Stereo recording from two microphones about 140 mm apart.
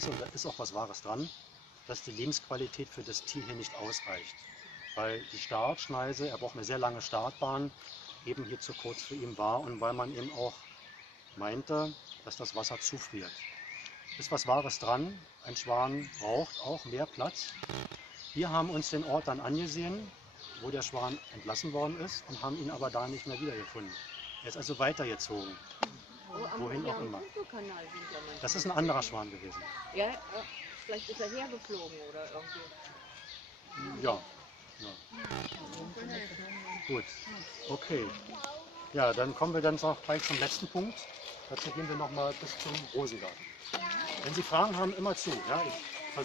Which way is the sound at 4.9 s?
10° left (ahead or behind).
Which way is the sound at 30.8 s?
40° right (ahead or behind).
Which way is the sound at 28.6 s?
20° left (ahead or behind).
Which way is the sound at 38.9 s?
25° left (ahead or behind).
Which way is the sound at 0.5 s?
20° left (ahead or behind).